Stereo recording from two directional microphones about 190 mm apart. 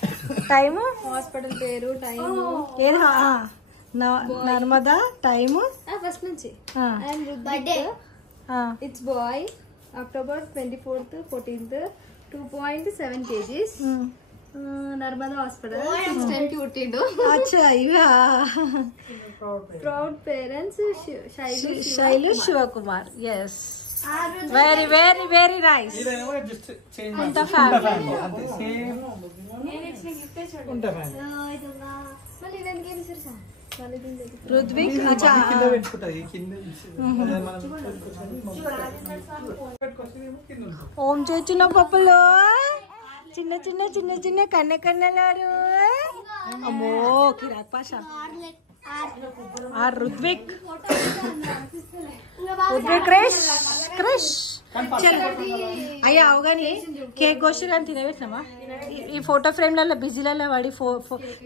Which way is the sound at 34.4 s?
50° left (ahead or behind).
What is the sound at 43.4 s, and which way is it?
A woman's voice, 35° left (ahead or behind).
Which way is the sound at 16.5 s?
20° left (ahead or behind).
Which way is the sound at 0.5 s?
10° left (ahead or behind).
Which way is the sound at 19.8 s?
10° left (ahead or behind).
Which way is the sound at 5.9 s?
20° left (ahead or behind).